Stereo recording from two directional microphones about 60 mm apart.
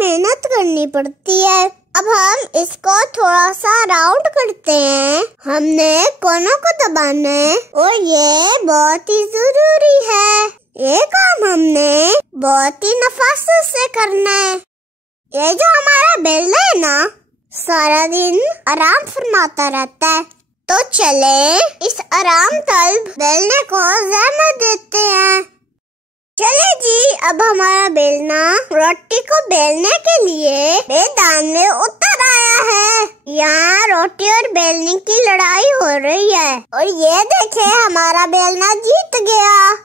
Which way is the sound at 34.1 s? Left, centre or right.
Right.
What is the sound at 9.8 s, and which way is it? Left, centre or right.
Child singing, right.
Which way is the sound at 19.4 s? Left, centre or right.
Right.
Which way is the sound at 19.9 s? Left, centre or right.
Right.